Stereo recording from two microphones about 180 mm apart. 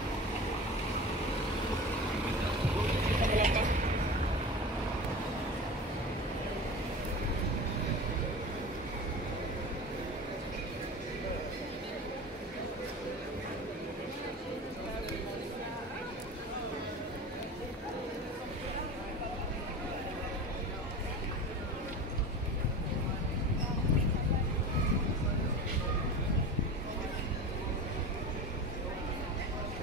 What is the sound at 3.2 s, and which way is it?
Vehicle, 50° right (ahead or behind).